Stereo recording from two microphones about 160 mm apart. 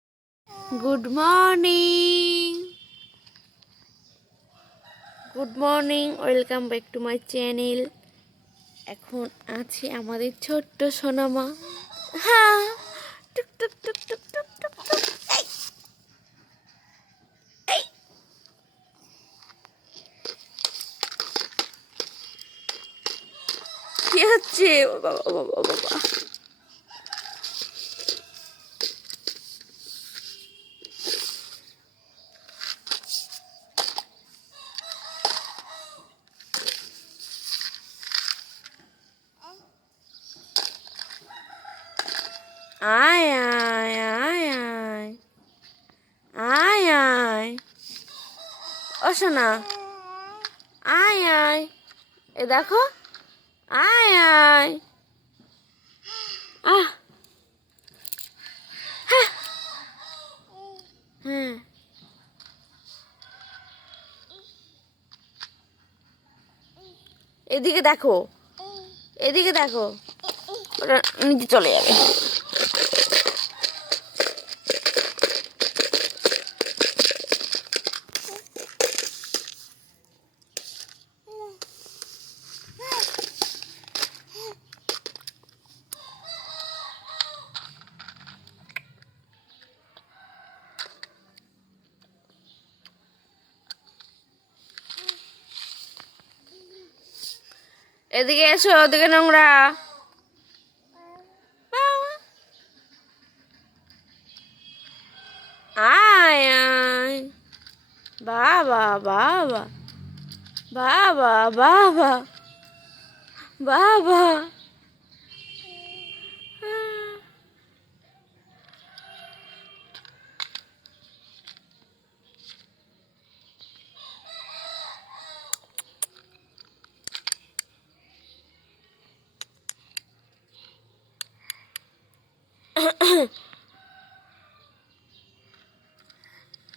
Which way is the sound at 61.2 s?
30° left (ahead or behind).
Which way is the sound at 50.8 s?
20° left (ahead or behind).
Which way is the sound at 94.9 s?
30° right (ahead or behind).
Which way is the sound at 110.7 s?
10° left (ahead or behind).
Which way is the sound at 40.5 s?
20° right (ahead or behind).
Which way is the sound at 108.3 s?
10° left (ahead or behind).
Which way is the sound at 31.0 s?
20° right (ahead or behind).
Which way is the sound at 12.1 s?
10° left (ahead or behind).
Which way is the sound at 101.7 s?
10° left (ahead or behind).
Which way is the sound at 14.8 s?
Centre (ahead or behind).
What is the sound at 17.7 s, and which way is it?
Hiccup, 10° left (ahead or behind).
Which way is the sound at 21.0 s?
Centre (ahead or behind).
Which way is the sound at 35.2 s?
20° right (ahead or behind).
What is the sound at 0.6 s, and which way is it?
Child singing, centre (ahead or behind).